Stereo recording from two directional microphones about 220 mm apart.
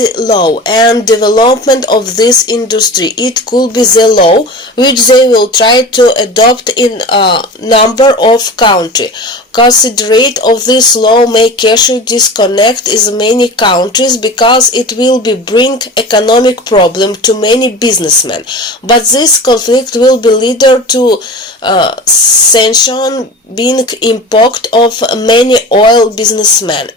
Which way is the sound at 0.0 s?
20° left (ahead or behind).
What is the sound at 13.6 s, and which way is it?
Speech, 20° left (ahead or behind).